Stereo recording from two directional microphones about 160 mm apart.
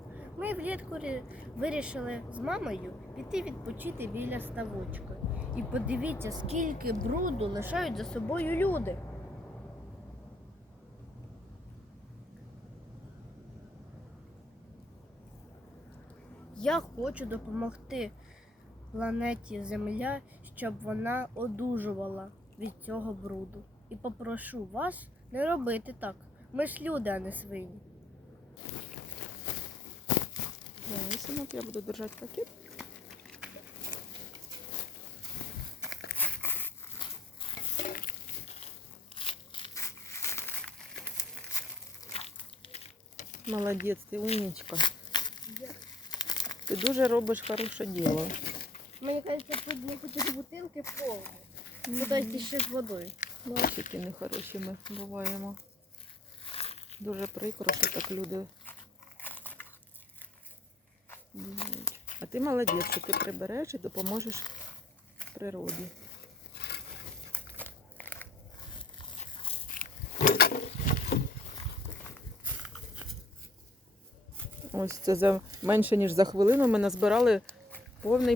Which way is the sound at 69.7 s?
60° left (ahead or behind).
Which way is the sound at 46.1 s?
25° left (ahead or behind).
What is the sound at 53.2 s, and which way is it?
Speech, 60° left (ahead or behind).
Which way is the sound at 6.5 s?
55° right (ahead or behind).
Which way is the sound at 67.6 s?
10° left (ahead or behind).